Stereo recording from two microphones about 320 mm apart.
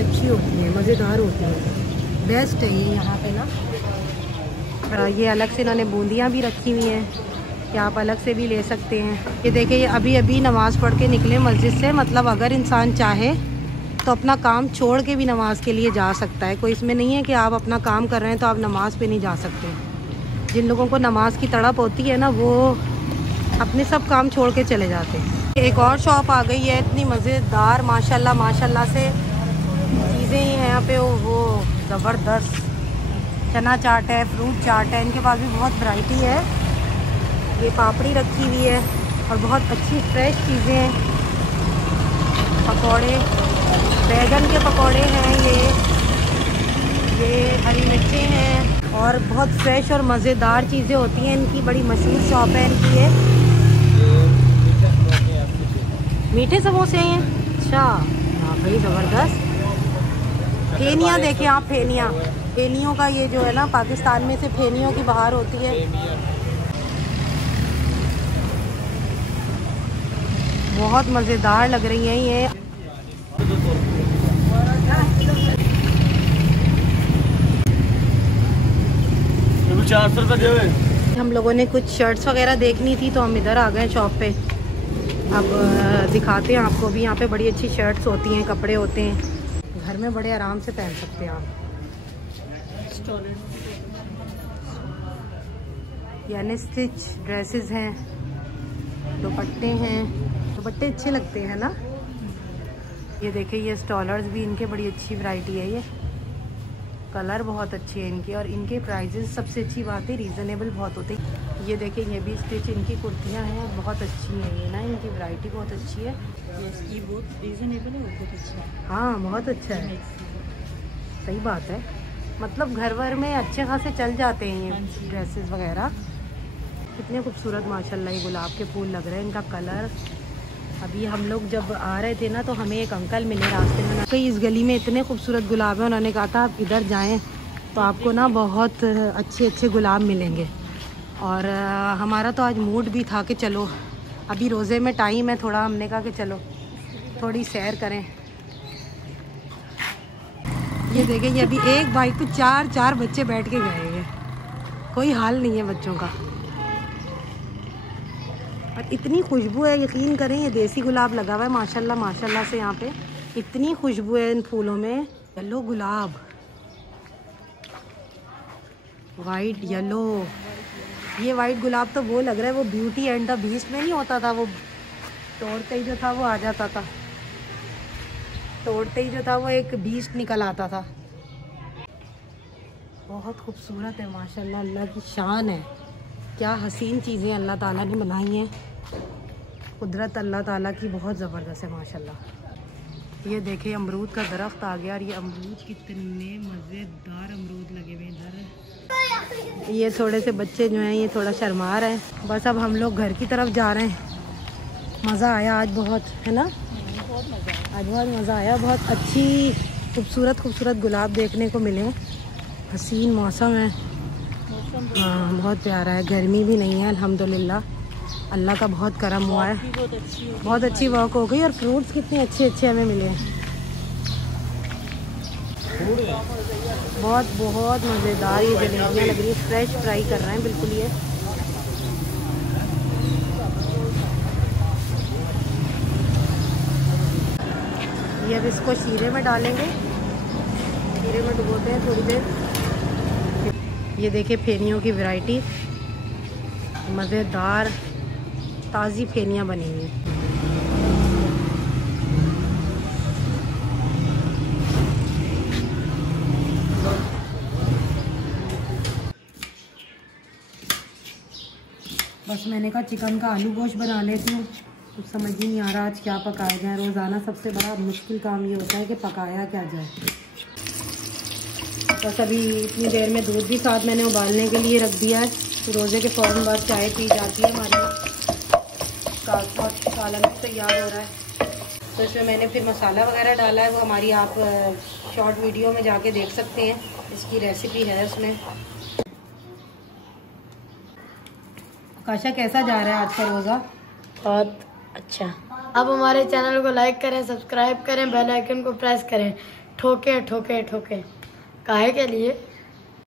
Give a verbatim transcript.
अच्छी होती है, मज़ेदार होती है, बेस्ट है ये यहाँ पे ना। ये अलग से इन्होंने बूंदियाँ भी रखी हुई हैं कि आप अलग से भी ले सकते हैं। ये देखिए ये अभी अभी नमाज़ पढ़ के निकले मस्जिद से, मतलब अगर इंसान चाहे तो अपना काम छोड़ के भी नमाज़ के लिए जा सकता है। कोई इसमें नहीं है कि आप अपना काम कर रहे हैं तो आप नमाज़ पे नहीं जा सकते। जिन लोगों को नमाज़ की तड़प होती है ना, वो अपने सब काम छोड़ के चले जाते हैं। एक और शॉप आ गई है, इतनी मज़ेदार माशाल्लाह माशाल्लाह से चीज़ें ही हैं यहाँ पे, वो ज़बरदस्त। चना चाट है, फ्रूट चाट है, इनके पास भी बहुत वैरायटी है। ये पापड़ी रखी हुई है और बहुत अच्छी फ्रेश चीज़ें हैं। पकौड़े, बैगन के पकौड़े हैं, ये ये हरी मिर्चें हैं और बहुत फ्रेश और मज़ेदार चीज़ें होती हैं इनकी। बड़ी मशहूर शॉप है इनकी ये। मीठे समोसे हैं, अच्छा हाँ भाई ज़बरदस्त। फेनियाँ देखें आप, फेनियाँ, फेनियों का ये जो है ना, पाकिस्तान में से फेनियों की बहार होती है। बहुत मज़ेदार लग रही हैं ये। चार सौ रुपये दे। हम लोगों ने कुछ शर्ट्स वगैरह देखनी थी तो हम इधर आ गए शॉप पे। अब दिखाते हैं आपको भी, यहाँ पे बड़ी अच्छी शर्ट्स होती हैं, कपड़े होते हैं, घर में बड़े आराम से पहन सकते हैं आप। यानी स्टिच ड्रेसेस हैं, दुपट्टे हैं, दुपट्टे अच्छे लगते हैं ना। ये देखिए ये स्टॉलर्स भी, इनके बड़ी अच्छी वैरायटी है, ये कलर बहुत अच्छे हैं इनके और इनके प्राइजेस सबसे अच्छी बात है रीज़नेबल बहुत होते हैं। ये देखिए ये भी स्टिच इनकी कुर्तियाँ हैं, बहुत अच्छी हैं ये ना, इनकी वैरायटी बहुत अच्छी है। ये बहुत रीज़नेबल है, बहुत अच्छा है। हाँ बहुत अच्छा है, सही बात है। मतलब घर वर में अच्छे खासे चल जाते हैं ये ड्रेसेस वगैरह। कितने खूबसूरत माशाल्लाह ये गुलाब के फूल लग रहे हैं, इनका कलर। अभी हम लोग जब आ रहे थे ना तो हमें एक अंकल मिले रास्ते में, कई इस गली में इतने खूबसूरत गुलाब हैं, उन्होंने कहा था आप इधर जाएं तो आपको ना बहुत अच्छे अच्छे गुलाब मिलेंगे। और आ, हमारा तो आज मूड भी था कि चलो अभी रोज़े में टाइम है थोड़ा, हमने कहा कि चलो थोड़ी सैर करें। ये देखें ये अभी एक बाइक पे चार चार बच्चे बैठ के गए हैं, कोई हाल नहीं है बच्चों का। और इतनी खुशबू है, यकीन करें ये देसी गुलाब लगा हुआ है माशाल्लाह माशाल्लाह से। यहाँ पे इतनी खुशबू है इन फूलों में। येलो गुलाब, वाइट येलो, ये वाइट गुलाब तो वो लग रहा है वो ब्यूटी एंड द बीस्ट में नहीं होता था, वो तोड़ते ही जो था वो आ जाता था, तोड़ते ही जो था वो एक बीस्ट निकल आता था। बहुत खूबसूरत है माशाल्लाह, अल्लाह की शान है। क्या हसीन चीज़ें अल्लाह ताला ने बनाई हैं, कुदरत अल्लाह ताला की बहुत ज़बरदस्त है माशाल्लाह। ये देखें अमरूद का दरख्त आ गया और ये अमरूद कितने मज़ेदार अमरूद लगे हुए इधर। ये थोड़े से बच्चे जो हैं ये थोड़ा शर्मा रहे हैं। बस अब हम लोग घर की तरफ जा रहे हैं। मज़ा आया आज बहुत, है ना? बहुत मज़ा आया आज, बहुत मज़ा आया। बहुत अच्छी खूबसूरत खूबसूरत गुलाब देखने को मिले, हसीन मौसम है। हाँ बहुत प्यारा है, गर्मी भी नहीं है अल्हम्दुलिल्लाह। अल्लाह का बहुत करम हुआ है, बहुत अच्छी बहुत अच्छी वॉक हो गई और फ्रूट्स कितने अच्छे अच्छे हमें मिले हैं। बहुत बहुत मज़ेदार ये जलेबियाँ लग रही है, फ्रेश फ्राई कर रहे हैं बिल्कुल। ये ये अब इसको शीरे में डालेंगे, शीरे में डुबोते हैं थोड़ी देर। ये देखिए फेनियों की वैरायटी, मज़ेदार ताज़ी फेनियाँ बनी हुई हैं। बस मैंने कहा चिकन का आलू गोश्त बना लेती हूँ, कुछ समझ ही नहीं आ रहा आज क्या पकाया जाए। रोज़ाना सबसे बड़ा मुश्किल काम ये होता है कि पकाया क्या जाए। बस अभी इतनी देर में दूध भी साथ मैंने उबालने के लिए रख दिया है, तो रोज़े के फ़ौरन बाद चाय पी जाती है हमारी। बहुत सालन तैयार हो रहा है, तो इसमें मैंने फिर मसाला वगैरह डाला है, वो हमारी आप शॉर्ट वीडियो में जाके देख सकते हैं, इसकी रेसिपी है उसमें। आकाशा कैसा जा रहा है आज का रोज़ा? बहुत अच्छा। अब हमारे चैनल को लाइक करें, सब्सक्राइब करें, बेल आइकन को प्रेस करें। ठोके ठोके ठोके काहे के लिए?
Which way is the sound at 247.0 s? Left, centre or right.
Centre.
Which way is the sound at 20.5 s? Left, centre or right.
Centre.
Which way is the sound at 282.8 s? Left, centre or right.
Left.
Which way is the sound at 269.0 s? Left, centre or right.
Centre.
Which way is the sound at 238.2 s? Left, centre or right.
Centre.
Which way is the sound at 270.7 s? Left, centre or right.
Centre.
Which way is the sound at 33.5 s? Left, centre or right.
Centre.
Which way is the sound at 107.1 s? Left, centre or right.
Centre.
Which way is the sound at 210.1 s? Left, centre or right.
Centre.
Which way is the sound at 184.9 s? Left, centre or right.
Centre.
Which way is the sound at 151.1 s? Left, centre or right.
Centre.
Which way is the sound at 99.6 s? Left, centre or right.
Centre.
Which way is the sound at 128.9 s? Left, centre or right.
Centre.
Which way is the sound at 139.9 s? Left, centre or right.
Centre.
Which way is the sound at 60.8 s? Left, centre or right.
Centre.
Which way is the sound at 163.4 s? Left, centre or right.
Centre.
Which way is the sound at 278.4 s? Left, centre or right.
Centre.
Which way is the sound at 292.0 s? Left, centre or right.
Centre.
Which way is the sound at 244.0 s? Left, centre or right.
Centre.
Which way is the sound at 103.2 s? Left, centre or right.
Centre.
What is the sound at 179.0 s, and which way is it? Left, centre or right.
Speech, centre.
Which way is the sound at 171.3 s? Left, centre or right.
Centre.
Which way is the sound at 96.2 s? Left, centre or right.
Centre.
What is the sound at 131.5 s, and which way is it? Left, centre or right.
Speech, centre.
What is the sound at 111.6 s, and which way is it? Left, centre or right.
Speech, centre.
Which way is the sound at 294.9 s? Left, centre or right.
Centre.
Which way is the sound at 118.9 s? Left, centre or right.
Centre.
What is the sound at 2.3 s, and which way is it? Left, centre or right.
Speech, centre.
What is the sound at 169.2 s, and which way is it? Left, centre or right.
Speech, centre.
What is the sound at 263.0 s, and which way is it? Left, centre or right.
Speech, centre.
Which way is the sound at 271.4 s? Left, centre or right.
Centre.